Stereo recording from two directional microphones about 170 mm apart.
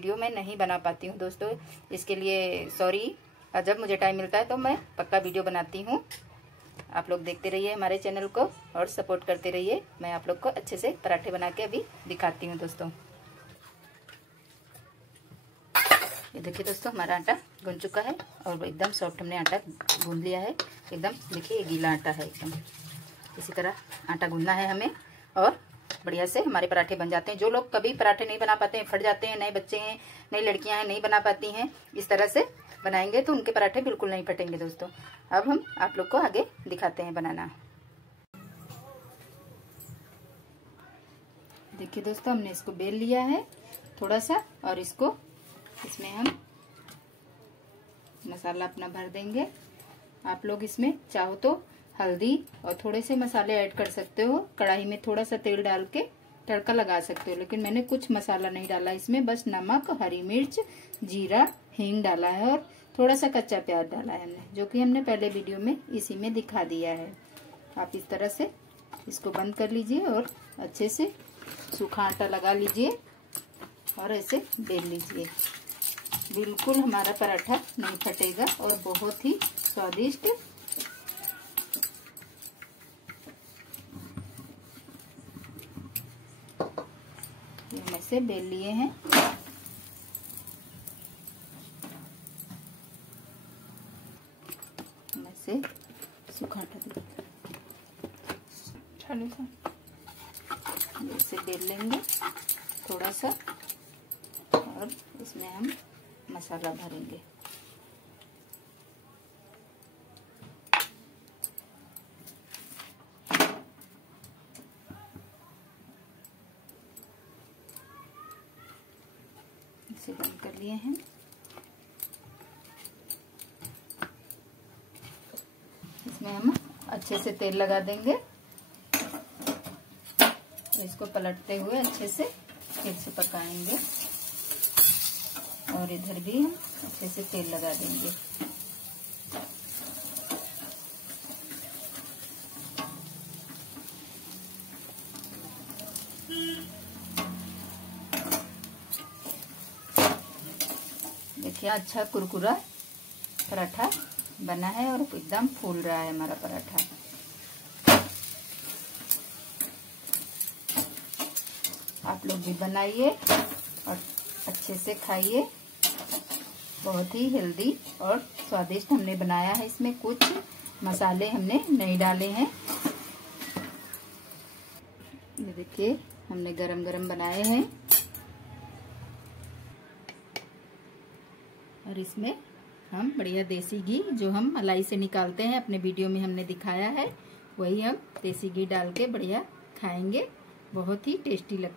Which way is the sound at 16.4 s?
Centre (ahead or behind).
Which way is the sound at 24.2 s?
10° left (ahead or behind).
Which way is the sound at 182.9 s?
55° left (ahead or behind).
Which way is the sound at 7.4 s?
Centre (ahead or behind).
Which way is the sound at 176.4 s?
25° left (ahead or behind).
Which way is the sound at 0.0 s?
Centre (ahead or behind).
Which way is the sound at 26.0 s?
10° left (ahead or behind).